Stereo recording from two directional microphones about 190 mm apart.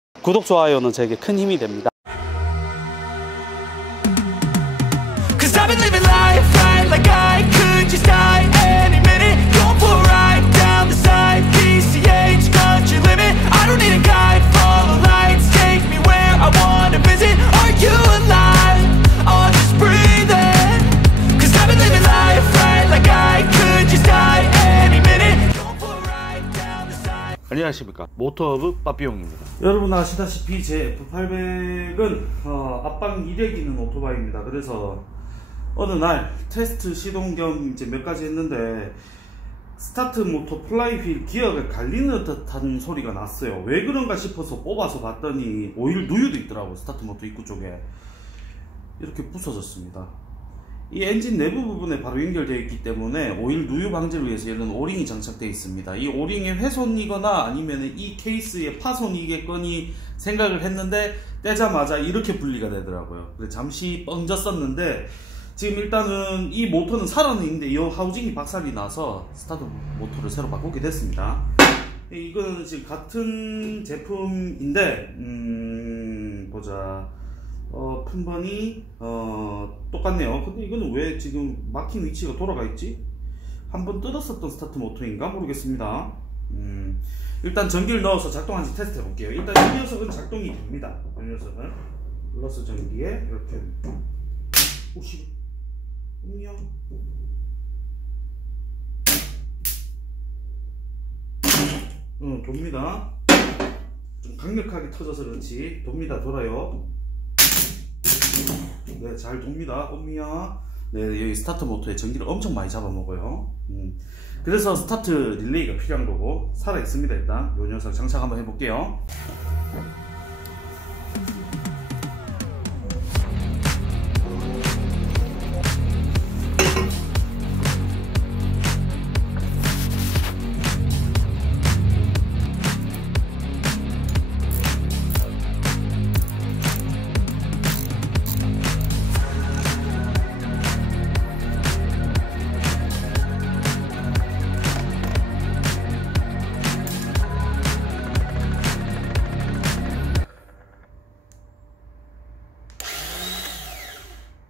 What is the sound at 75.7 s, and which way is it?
Mantra, 15° left (ahead or behind).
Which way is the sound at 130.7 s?
Centre (ahead or behind).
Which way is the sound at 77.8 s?
15° left (ahead or behind).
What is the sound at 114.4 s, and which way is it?
Speech, 20° left (ahead or behind).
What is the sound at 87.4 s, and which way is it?
Speech, 20° left (ahead or behind).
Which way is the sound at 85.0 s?
20° left (ahead or behind).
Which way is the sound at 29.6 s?
15° left (ahead or behind).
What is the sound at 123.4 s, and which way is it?
Music, centre (ahead or behind).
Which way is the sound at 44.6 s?
15° left (ahead or behind).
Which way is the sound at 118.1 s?
20° left (ahead or behind).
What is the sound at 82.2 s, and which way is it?
Speech, 15° left (ahead or behind).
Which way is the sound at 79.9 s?
15° left (ahead or behind).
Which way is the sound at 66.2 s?
20° left (ahead or behind).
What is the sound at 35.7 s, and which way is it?
A man's voice, 15° left (ahead or behind).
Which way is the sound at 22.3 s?
Centre (ahead or behind).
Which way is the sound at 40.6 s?
15° left (ahead or behind).